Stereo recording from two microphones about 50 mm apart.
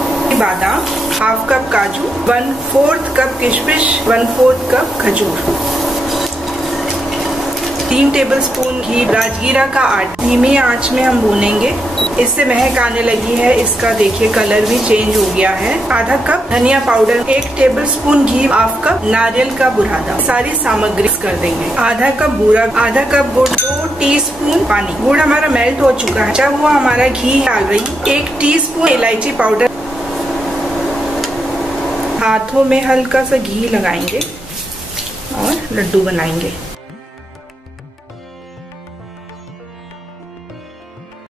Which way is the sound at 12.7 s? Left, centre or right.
Right.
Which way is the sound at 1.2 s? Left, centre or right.
Centre.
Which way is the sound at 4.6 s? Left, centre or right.
Centre.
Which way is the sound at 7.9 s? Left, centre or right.
Centre.